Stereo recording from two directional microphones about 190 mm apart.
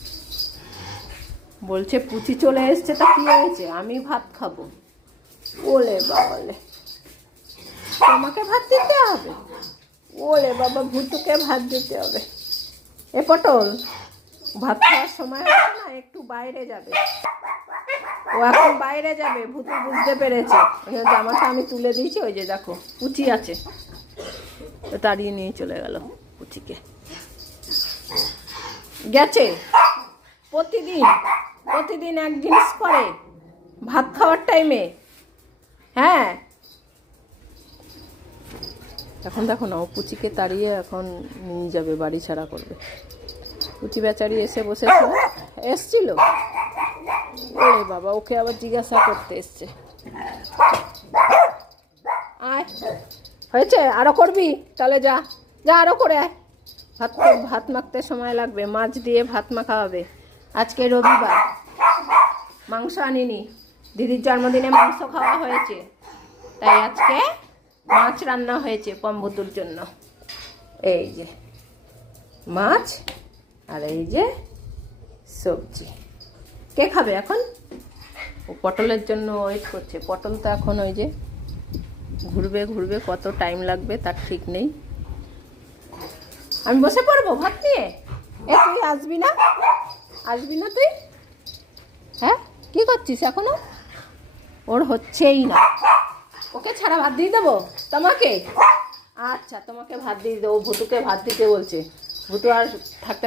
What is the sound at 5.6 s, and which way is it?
Speech, 15° right (ahead or behind).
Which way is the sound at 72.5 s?
15° right (ahead or behind).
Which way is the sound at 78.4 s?
5° right (ahead or behind).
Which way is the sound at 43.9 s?
15° right (ahead or behind).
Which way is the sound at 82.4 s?
15° right (ahead or behind).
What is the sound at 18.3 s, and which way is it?
Speech, 10° right (ahead or behind).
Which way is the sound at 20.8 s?
15° right (ahead or behind).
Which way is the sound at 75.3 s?
15° right (ahead or behind).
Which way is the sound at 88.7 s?
15° right (ahead or behind).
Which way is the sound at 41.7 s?
20° right (ahead or behind).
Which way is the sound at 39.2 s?
20° right (ahead or behind).